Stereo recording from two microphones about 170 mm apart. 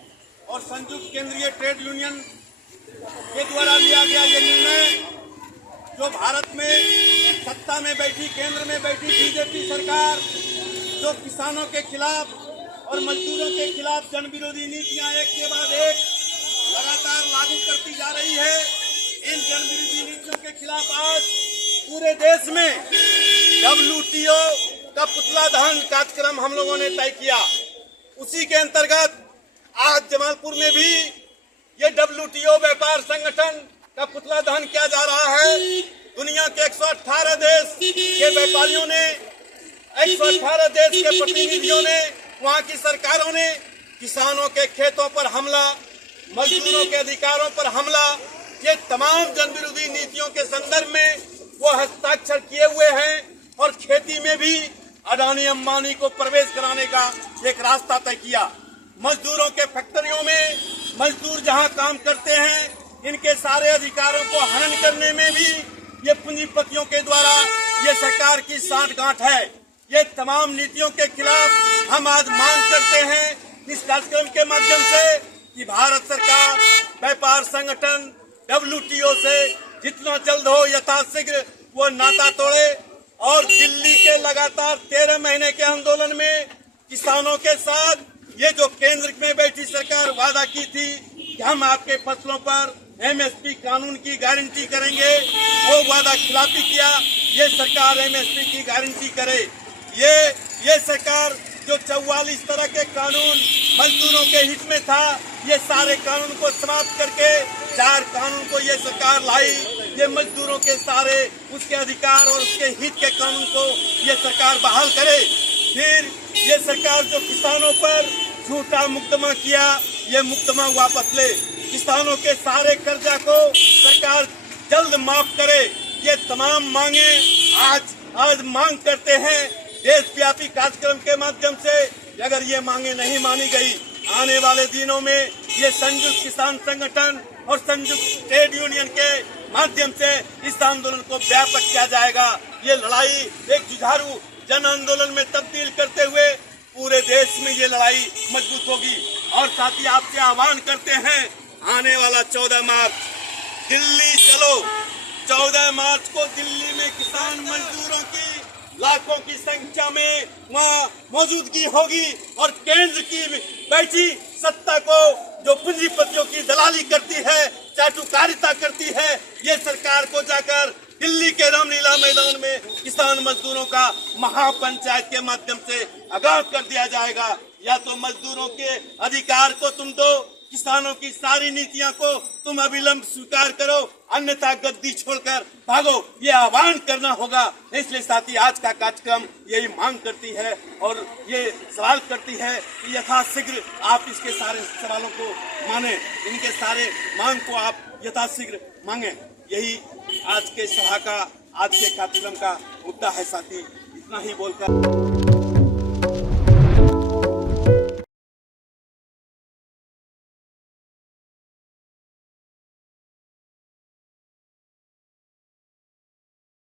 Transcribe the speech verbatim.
और संयुक्त केंद्रीय ट्रेड यूनियन के द्वारा लिया गया ये निर्णय जो भारत में सत्ता में बैठी केंद्र में बैठी बीजेपी सरकार जो किसानों के खिलाफ और मजदूरों के खिलाफ जन विरोधी नीतियां एक के बाद एक लगातार लागू करती जा रही है। इन जन विरोधी नीतियों के खिलाफ आज पूरे देश में डब्ल्यू टी ओ का पुतला दहन कार्यक्रम हम लोगों ने तय किया। उसी के अंतर्गत आज जमालपुर में भी ये डब्ल्यू टी ओ व्यापार संगठन का पुतला दहन किया जा रहा है। दुनिया के एक सौ अठारह देश के व्यापारियों ने, एक सौ अठारह देश के प्रतिनिधियों ने, वहाँ की सरकारों ने किसानों के खेतों पर हमला, मजदूरों के अधिकारों पर हमला, ये तमाम जन विरोधी नीतियों के संदर्भ में वो हस्ताक्षर किए हुए हैं और खेती में भी अडानी अंबानी को प्रवेश कराने का एक रास्ता तय किया। मजदूरों के फैक्ट्रियों में मजदूर जहां काम करते हैं, इनके सारे अधिकारों को हनन करने में भी ये पूंजीपतियों के द्वारा ये सरकार की सांठगांठ है। ये तमाम नीतियों के खिलाफ हम आज मांग करते हैं इस कार्यक्रम के माध्यम से कि भारत सरकार व्यापार संगठन डब्ल्यू टी ओ से जितना जल्द हो यथाशीघ्र वो नाता तोड़े और दिल्ली के लगातार तेरह महीने के आंदोलन में किसानों के साथ ये जो केंद्र में बैठी सरकार वादा की थी कि हम आपके फसलों पर एम एस पी कानून की गारंटी करेंगे, वो वादा खिलाफी किया। ये सरकार एम एस पी की गारंटी करे। ये ये सरकार जो चौवालीस तरह के कानून मजदूरों के हित में था, ये सारे कानून को समाप्त करके चार कानून को ये सरकार लाई। ये मजदूरों के सारे उसके अधिकार और उसके हित के कानून को ये सरकार बहाल करे। फिर ये सरकार जो किसानों पर झूठा मुकदमा किया, ये मुकदमा वापस ले। किसानों के सारे कर्जा को सरकार जल्द माफ करे। ये तमाम मांगे आज आज मांग करते हैं देशव्यापी कार्यक्रम के माध्यम से। अगर ये मांगे नहीं मानी गई, आने वाले दिनों में ये संयुक्त किसान संगठन और संयुक्त ट्रेड यूनियन के माध्यम से इस आंदोलन को व्यापक किया जाएगा। ये लड़ाई एक जुझारू जन आंदोलन में तब्दील करते हुए पूरे देश में ये लड़ाई मजबूत होगी। और साथ ही आपसे आह्वान करते हैं, आने वाला चौदह मार्च दिल्ली चलो। चौदह मार्च को दिल्ली में किसान मजदूरों की लाखों की संख्या में वहाँ मौजूदगी होगी और केंद्र की बैठी सत्ता को जो पूंजीपतियों की दलाली करती है, चाटुकारिता करती है, ये सरकार को जाकर दिल्ली के रामलीला मैदान में किसान मजदूरों का महापंचायत के माध्यम से आगाह कर दिया जाएगा। या तो मजदूरों के अधिकार को तुम दो, किसानों की सारी नीतियां को तुम अविलंब स्वीकार करो, अन्यथा गद्दी छोड़कर भागो। ये आह्वान करना होगा। इसलिए साथी आज का कार्यक्रम यही मांग करती है और ये सवाल करती है कि यथाशीघ्र आप इसके सारे सवालों को माने, इनके सारे मांग को आप यथाशीघ्र मांगे। यही आज के सभा का, आज के कार्यक्रम का मुद्दा है साथी। इतना ही बोलकर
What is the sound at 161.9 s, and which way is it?
A man's voice, 40° left (ahead or behind).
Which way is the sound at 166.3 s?
5° left (ahead or behind).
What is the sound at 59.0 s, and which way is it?
A man's voice, 10° right (ahead or behind).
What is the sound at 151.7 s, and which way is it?
A man's voice, 90° right.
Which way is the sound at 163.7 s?
15° left (ahead or behind).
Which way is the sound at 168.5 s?
5° right (ahead or behind).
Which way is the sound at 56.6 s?
10° right (ahead or behind).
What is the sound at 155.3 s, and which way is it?
Speech, 40° right (ahead or behind).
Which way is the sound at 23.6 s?
5° right (ahead or behind).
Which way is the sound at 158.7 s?
35° left (ahead or behind).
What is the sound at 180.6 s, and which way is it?
A man's voice, 5° left (ahead or behind).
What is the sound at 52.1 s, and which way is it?
A man's voice, 5° left (ahead or behind).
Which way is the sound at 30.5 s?
20° right (ahead or behind).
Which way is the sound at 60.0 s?
5° left (ahead or behind).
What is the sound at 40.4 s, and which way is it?
Speech, centre (ahead or behind).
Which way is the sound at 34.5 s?
Centre (ahead or behind).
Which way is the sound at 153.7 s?
60° right (ahead or behind).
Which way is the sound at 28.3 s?
Centre (ahead or behind).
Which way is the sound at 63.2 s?
10° right (ahead or behind).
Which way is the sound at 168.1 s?
25° right (ahead or behind).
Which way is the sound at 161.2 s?
55° left (ahead or behind).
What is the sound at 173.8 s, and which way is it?
A man's voice, 5° right (ahead or behind).